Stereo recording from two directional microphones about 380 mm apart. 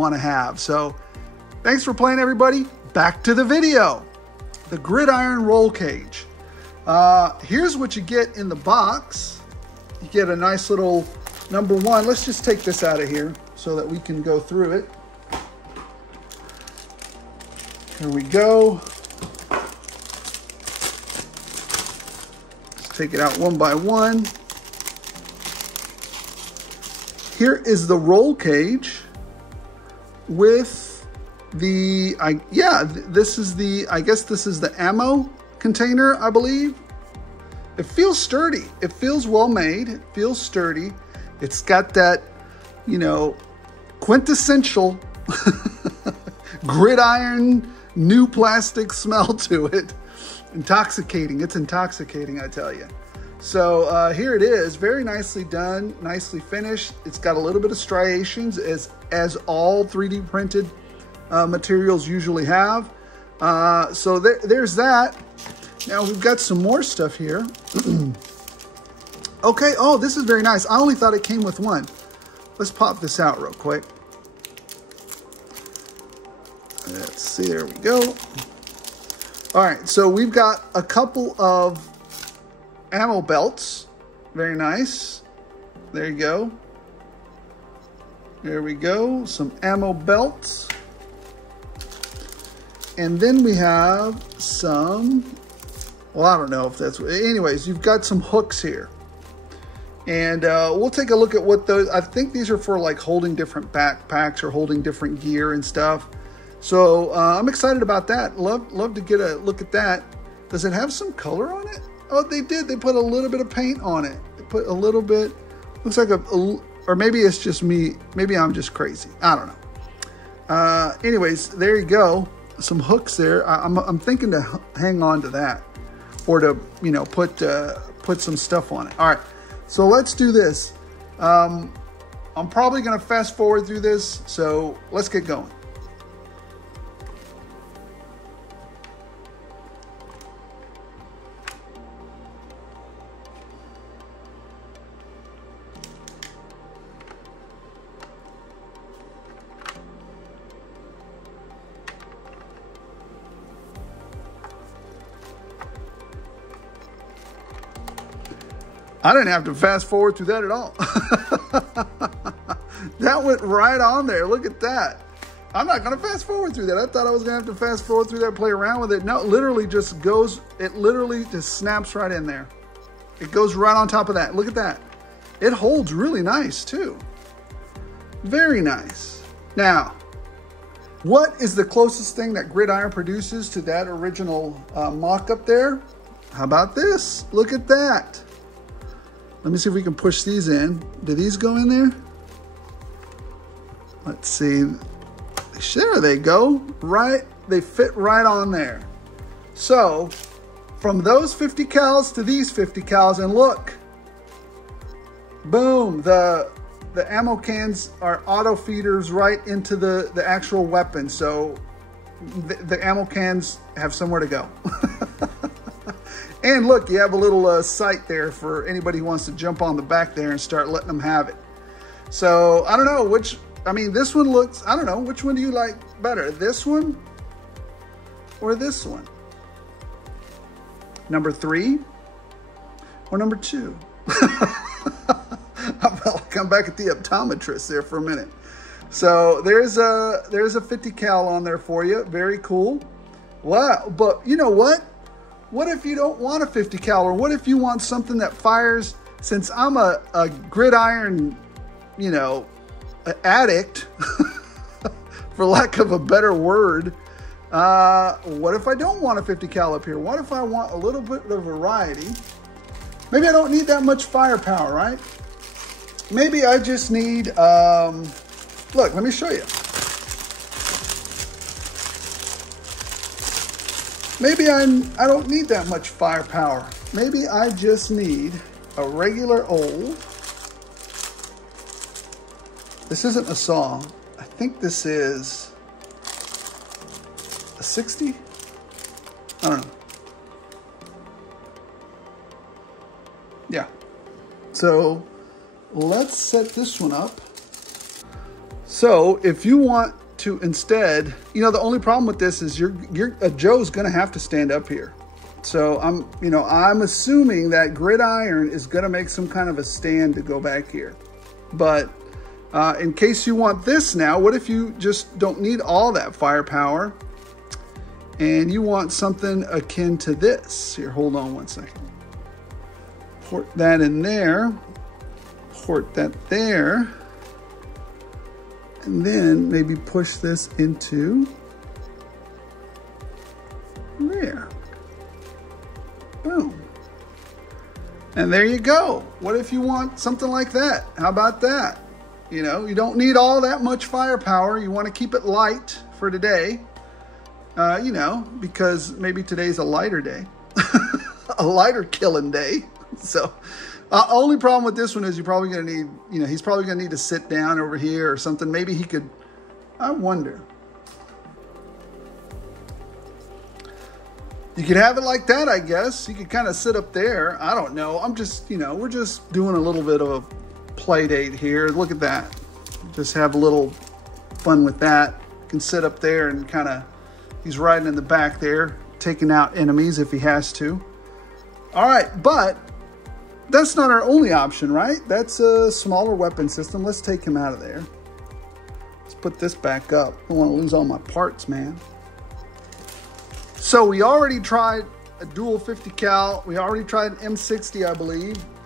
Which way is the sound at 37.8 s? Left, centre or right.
Centre.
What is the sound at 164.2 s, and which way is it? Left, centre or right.
Speech, centre.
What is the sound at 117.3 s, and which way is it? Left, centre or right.
Speech, centre.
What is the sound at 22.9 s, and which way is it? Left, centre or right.
A man's voice, centre.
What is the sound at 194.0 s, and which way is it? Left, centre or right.
Speech, centre.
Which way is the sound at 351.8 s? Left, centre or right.
Centre.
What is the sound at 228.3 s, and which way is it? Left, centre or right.
Speech, centre.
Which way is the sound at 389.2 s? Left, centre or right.
Centre.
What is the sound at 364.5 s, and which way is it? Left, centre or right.
Speech, centre.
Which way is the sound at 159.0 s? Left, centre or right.
Centre.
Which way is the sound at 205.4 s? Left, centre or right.
Centre.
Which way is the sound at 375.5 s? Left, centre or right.
Centre.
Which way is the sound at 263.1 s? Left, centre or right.
Centre.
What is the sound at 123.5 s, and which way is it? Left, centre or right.
Speech, centre.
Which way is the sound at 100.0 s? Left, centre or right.
Centre.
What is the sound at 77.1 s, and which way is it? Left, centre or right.
Speech, centre.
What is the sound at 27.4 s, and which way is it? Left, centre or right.
Speech, centre.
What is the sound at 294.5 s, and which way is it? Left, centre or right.
Speech, centre.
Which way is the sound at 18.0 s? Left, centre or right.
Centre.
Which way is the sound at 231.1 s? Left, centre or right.
Centre.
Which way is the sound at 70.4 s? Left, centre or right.
Centre.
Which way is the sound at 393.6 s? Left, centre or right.
Centre.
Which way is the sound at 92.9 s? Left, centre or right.
Centre.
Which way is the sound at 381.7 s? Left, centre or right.
Centre.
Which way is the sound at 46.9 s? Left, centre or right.
Centre.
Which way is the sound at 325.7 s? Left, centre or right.
Centre.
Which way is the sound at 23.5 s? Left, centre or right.
Centre.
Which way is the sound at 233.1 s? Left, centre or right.
Centre.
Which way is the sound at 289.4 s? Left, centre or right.
Centre.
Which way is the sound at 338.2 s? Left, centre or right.
Centre.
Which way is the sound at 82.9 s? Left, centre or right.
Centre.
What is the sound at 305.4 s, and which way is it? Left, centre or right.
Speech, centre.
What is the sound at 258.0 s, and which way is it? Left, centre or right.
Speech, centre.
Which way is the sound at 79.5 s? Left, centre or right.
Centre.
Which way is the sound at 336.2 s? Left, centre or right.
Centre.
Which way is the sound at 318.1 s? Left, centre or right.
Centre.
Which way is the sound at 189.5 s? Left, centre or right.
Centre.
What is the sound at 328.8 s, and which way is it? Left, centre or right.
Speech, centre.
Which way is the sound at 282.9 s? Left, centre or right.
Centre.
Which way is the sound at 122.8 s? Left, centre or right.
Right.